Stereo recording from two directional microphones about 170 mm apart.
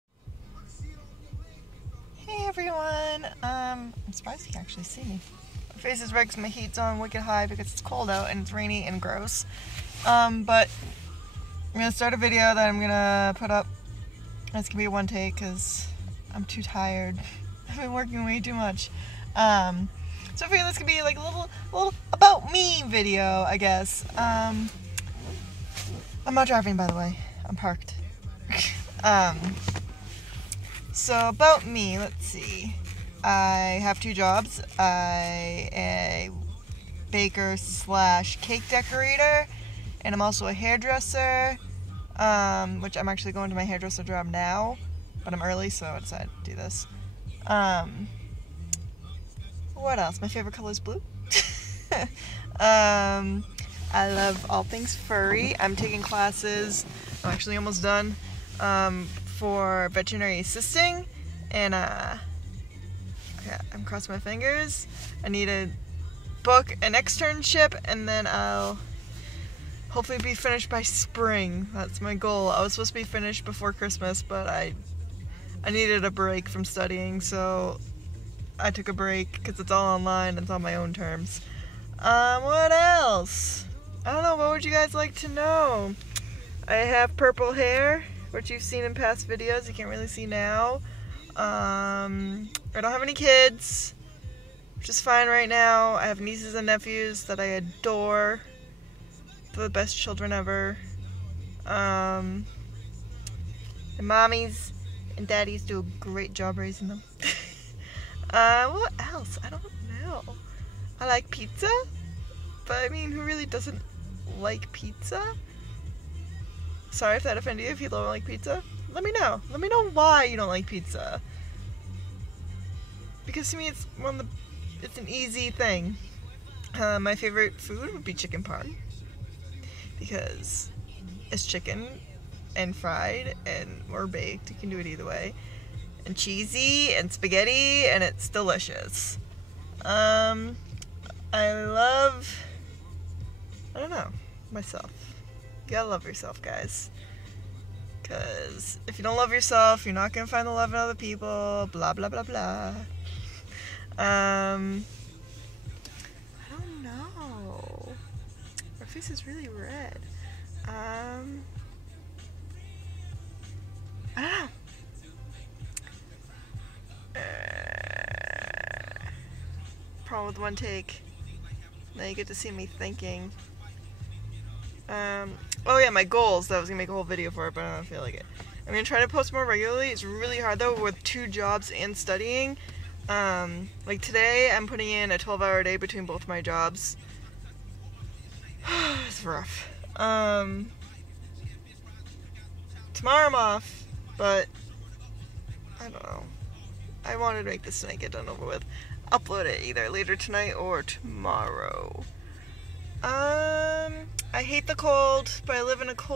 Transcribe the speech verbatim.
Hey everyone, um, I'm surprised you can actually see me. My face is red because my heat's on wicked high because it's cold out and it's rainy and gross. Um, but I'm going to start a video that I'm going to put up. It's going to be a one take because I'm too tired. I've been working way too much. Um, so I figure this could be like a little, a little about me video, I guess. Um, I'm not driving, by the way. I'm parked. um, so about me, let's see. I have two jobs. I am a baker slash cake decorator, and I'm also a hairdresser, um, which I'm actually going to my hairdresser job now, but I'm early, so I decided to do this. Um, what else? My favorite color is blue. um, I love all things furry. I'm taking classes, I'm actually almost done, um, for veterinary assisting, and uh, yeah, I'm crossing my fingers. I need to book an externship, and then I'll hopefully be finished by spring. That's my goal. I was supposed to be finished before Christmas, but I I needed a break from studying, so I took a break because it's all online and it's on my own terms. Um, what else? I don't know, what would you guys like to know? I have purple hair, which you've seen in past videos. You can't really see now. Um, I don't have any kids, which is fine right now. I have nieces and nephews that I adore. They're the best children ever. Um, and mommies and daddies do a great job raising them. uh, what else? I don't know. I like pizza, but I mean, who really doesn't like pizza? Sorry if that offended you if you don't like pizza. Let me know. Let me know why you don't like pizza. Because to me, it's one of the, it's an easy thing. Uh, my favorite food would be chicken parm, because it's chicken and fried and or baked. You can do it either way. And cheesy and spaghetti, and it's delicious. Um, I love, I don't know, myself. You gotta love yourself, guys. Because if you don't love yourself, you're not gonna find the love in other people. Blah, blah, blah, blah. Um, I don't know. My face is really red. Um, I don't know. Uh, problem with one take. Now you get to see me thinking. Um, oh yeah, my goals. That I was gonna make a whole video for it, but I don't feel like it. I'm gonna try to post more regularly. It's really hard though with two jobs and studying. Um, like today, I'm putting in a twelve hour day between both my jobs. It's rough. Um, tomorrow I'm off, but I don't know. I wanted to make this tonight, get done over with. Upload it either later tonight or tomorrow. Um, I hate the cold, but I live in a cold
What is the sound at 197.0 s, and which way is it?
Speech, centre (ahead or behind).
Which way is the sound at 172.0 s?
5° right (ahead or behind).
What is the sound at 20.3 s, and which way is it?
Speech, 15° right (ahead or behind).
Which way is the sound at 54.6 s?
20° right (ahead or behind).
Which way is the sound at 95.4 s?
5° right (ahead or behind).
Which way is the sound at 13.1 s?
10° right (ahead or behind).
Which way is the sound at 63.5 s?
5° right (ahead or behind).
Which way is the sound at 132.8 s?
10° right (ahead or behind).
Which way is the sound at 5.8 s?
15° right (ahead or behind).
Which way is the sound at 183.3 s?
Centre (ahead or behind).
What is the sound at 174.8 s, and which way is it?
Speech, 10° right (ahead or behind).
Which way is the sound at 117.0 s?
10° right (ahead or behind).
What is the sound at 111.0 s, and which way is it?
Speech, 10° right (ahead or behind).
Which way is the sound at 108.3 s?
10° right (ahead or behind).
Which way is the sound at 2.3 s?
20° right (ahead or behind).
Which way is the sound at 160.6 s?
5° right (ahead or behind).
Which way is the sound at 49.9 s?
20° right (ahead or behind).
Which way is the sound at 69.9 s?
5° right (ahead or behind).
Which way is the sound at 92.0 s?
Centre (ahead or behind).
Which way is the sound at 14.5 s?
10° right (ahead or behind).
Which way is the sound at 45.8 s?
20° right (ahead or behind).